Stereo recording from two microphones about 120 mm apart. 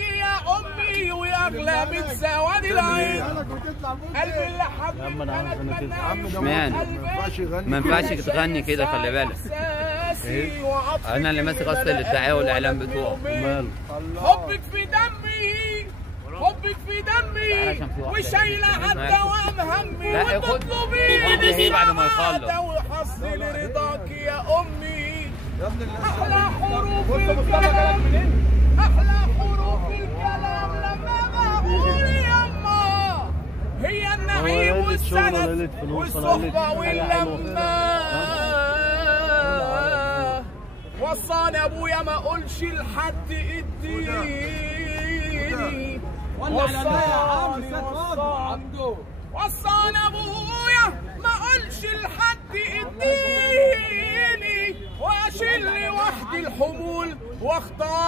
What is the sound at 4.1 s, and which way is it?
Speech, 15° right (ahead or behind).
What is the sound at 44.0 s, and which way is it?
Vehicle, 15° right (ahead or behind).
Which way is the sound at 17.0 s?
20° right (ahead or behind).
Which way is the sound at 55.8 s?
15° right (ahead or behind).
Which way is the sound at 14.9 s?
15° right (ahead or behind).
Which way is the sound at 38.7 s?
10° right (ahead or behind).